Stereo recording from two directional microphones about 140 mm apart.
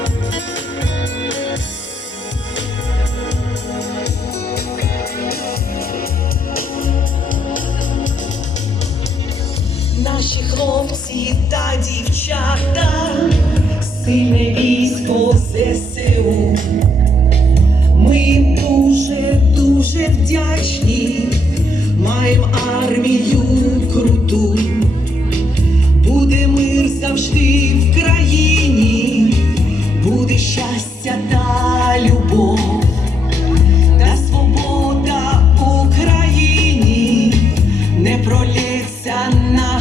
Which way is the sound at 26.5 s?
60° left (ahead or behind).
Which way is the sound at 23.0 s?
70° left (ahead or behind).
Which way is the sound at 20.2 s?
35° left (ahead or behind).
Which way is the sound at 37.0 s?
55° left (ahead or behind).